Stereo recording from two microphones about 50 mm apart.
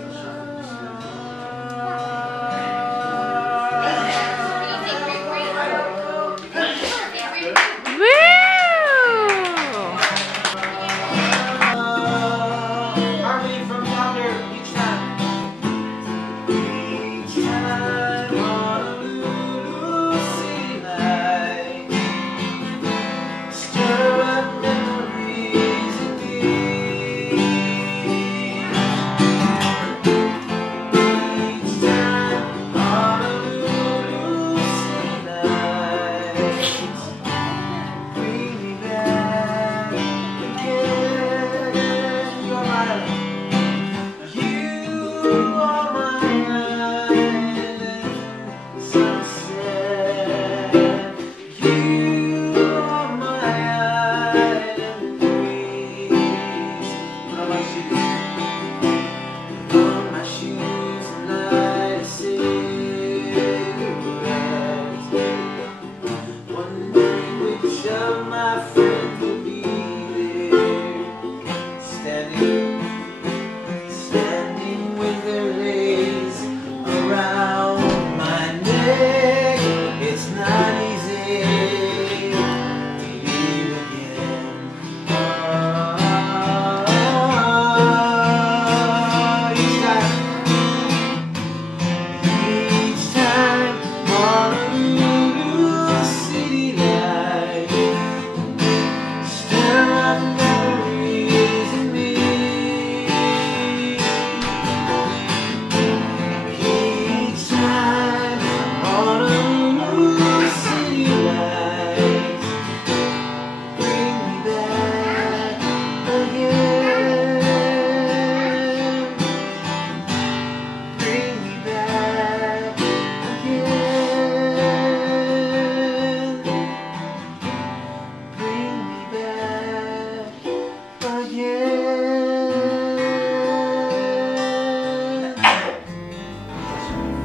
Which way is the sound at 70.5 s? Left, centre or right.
Left.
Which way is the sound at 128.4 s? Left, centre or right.
Centre.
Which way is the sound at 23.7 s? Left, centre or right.
Left.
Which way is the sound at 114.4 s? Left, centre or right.
Centre.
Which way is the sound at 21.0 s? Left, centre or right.
Centre.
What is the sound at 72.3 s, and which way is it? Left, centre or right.
Music, left.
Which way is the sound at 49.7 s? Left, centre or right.
Left.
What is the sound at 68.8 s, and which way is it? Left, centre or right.
Music, left.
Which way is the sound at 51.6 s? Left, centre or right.
Left.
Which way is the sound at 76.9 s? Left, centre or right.
Right.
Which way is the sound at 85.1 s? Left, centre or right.
Right.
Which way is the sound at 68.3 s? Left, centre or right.
Left.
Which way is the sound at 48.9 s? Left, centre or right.
Left.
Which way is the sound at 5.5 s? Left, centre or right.
Centre.